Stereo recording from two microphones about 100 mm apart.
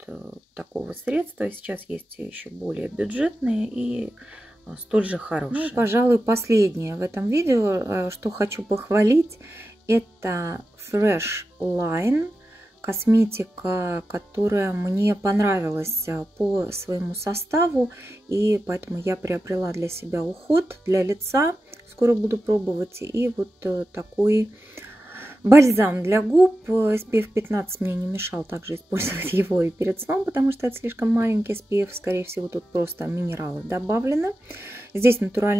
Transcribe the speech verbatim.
такого средства. Сейчас есть еще более бюджетные и столь же хорошие. Ну, пожалуй, последнее в этом видео, что хочу похвалить, это Fresh Line. Косметика, которая мне понравилась по своему составу, и поэтому я приобрела для себя уход для лица. Скоро буду пробовать. И вот такой бальзам для губ эс пи эф пятнадцать мне не мешал также использовать его и перед сном, потому что это слишком маленький эс пи эф. Скорее всего, тут просто минералы добавлены. Здесь натуральный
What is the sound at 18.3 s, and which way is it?
A woman's voice, 30° right (ahead or behind).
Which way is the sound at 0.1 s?
5° right (ahead or behind).